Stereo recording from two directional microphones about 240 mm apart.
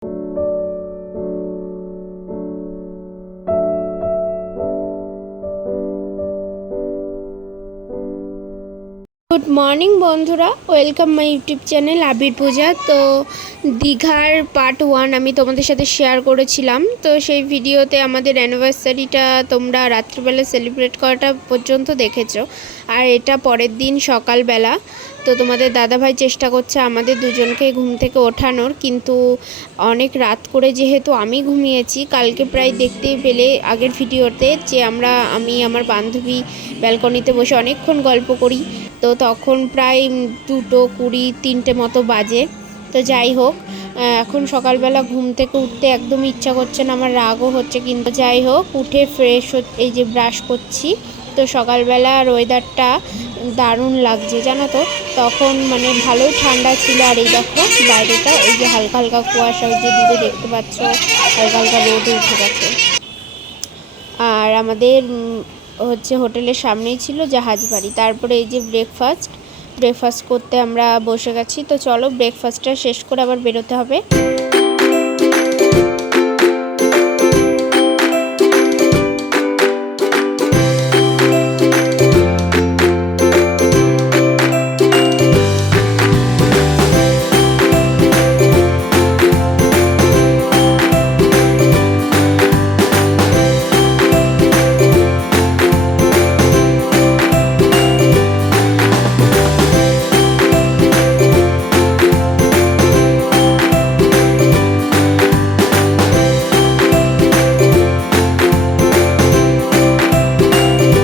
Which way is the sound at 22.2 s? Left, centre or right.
Right.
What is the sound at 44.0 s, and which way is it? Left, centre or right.
Music, right.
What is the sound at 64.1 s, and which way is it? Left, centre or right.
Speech, right.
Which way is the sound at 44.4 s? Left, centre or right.
Right.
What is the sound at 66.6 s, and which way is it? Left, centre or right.
Speech, right.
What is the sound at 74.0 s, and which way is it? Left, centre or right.
Music, centre.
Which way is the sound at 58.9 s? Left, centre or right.
Right.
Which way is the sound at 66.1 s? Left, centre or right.
Right.